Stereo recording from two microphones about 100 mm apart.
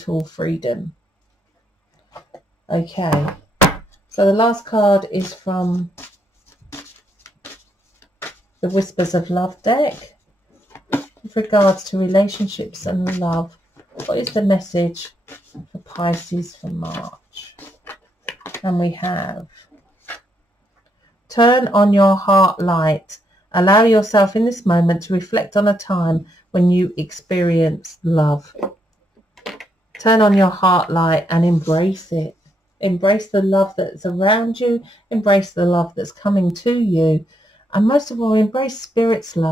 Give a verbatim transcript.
total freedom. Okay, so the last card is from the Whispers of Love deck. With regards to relationships and love, what is the message for Pisces for March? And we have, turn on your heart light. Allow yourself in this moment to reflect on a time when you experienced love. Turn on your heart light and embrace it. Embrace the love that's around you. Embrace the love that's coming to you. And most of all, embrace Spirit's love.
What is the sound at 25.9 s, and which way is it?
Speech, 55° left (ahead or behind).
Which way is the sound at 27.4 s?
50° left (ahead or behind).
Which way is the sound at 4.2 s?
60° left (ahead or behind).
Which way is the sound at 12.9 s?
35° left (ahead or behind).